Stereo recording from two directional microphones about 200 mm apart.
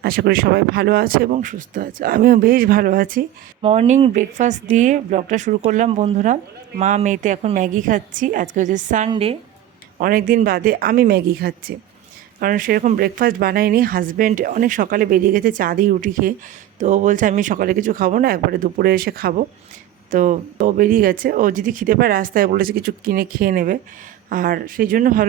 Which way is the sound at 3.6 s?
30° right (ahead or behind).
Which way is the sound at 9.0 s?
30° right (ahead or behind).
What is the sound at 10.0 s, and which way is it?
Speech, 45° right (ahead or behind).